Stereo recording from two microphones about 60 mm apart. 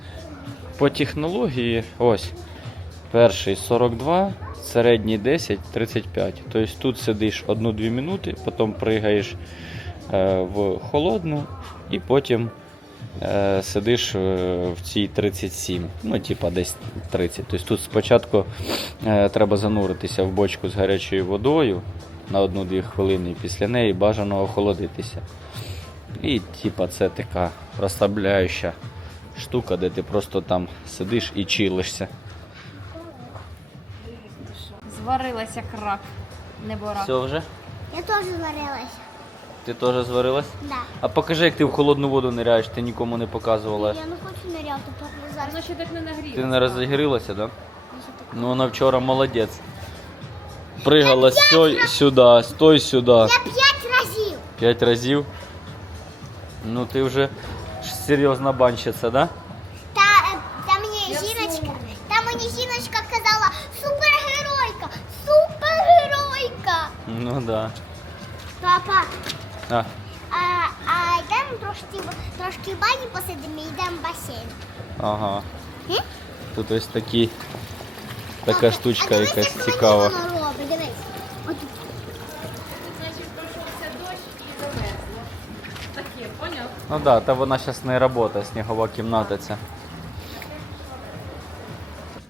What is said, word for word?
По технології, ось, перший сорок два, середній десять, тридцять п'ять. Тобто тут сидиш одну-дві минути, потім пригаєш е, в холодну і потім е, сидиш в цій тридцять сім, ну типа десь тридцять. Тобто тут спочатку е, треба зануритися в бочку з гарячою водою на одну-дві хвилини, і після неї бажано охолодитися. І типа це така розслабляюча штука, де ти просто там сидиш і чилишся. Зварилася як рак, не борак. Все вже? Я теж зварилася. Ти теж зварилась? Так. Да. А покажи, як ти в холодну воду ниряєш, ти нікому не показувала. Я не хочу ниряти, поки зараз. Воно ще так не нагрілося. Ти не розігрілася, так? Да? Ну вона вчора молодець. Пригала з той сюди, з той сюди. Я п'ять разів. П'ять разів? Ну ти вже серйозна банщиця, да? Та, та мені жіночка, та мені жіночка казала, супергеройка, супергеройка. Ну да. Папа, а, а, а йдемо трошки, трошки в бані посидимо і йдемо в басейн. Ага. М? Тут ось такі, така Папа, штучка а дивись, якась як цікава. Воно робить, дивись. Отут. Значить, пройшовся дощ і замерзло. Таке, поняв? Ну так, да, та вона зараз не працює, снігова кімната ця.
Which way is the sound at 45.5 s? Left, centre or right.
Left.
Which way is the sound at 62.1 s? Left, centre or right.
Centre.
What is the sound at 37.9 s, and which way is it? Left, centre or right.
Speech, right.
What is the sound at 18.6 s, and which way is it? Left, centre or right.
Speech, centre.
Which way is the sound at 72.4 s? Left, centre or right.
Centre.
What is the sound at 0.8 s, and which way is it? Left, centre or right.
Speech, centre.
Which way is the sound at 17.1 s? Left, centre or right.
Centre.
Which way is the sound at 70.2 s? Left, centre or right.
Centre.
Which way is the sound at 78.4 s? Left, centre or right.
Centre.